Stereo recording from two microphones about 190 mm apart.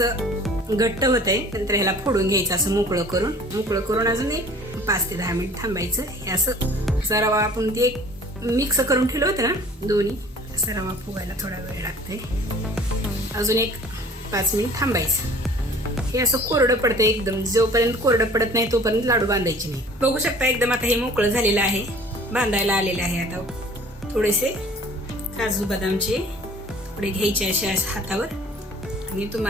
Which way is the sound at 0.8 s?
20° right (ahead or behind).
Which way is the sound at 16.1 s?
15° right (ahead or behind).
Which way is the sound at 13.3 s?
15° right (ahead or behind).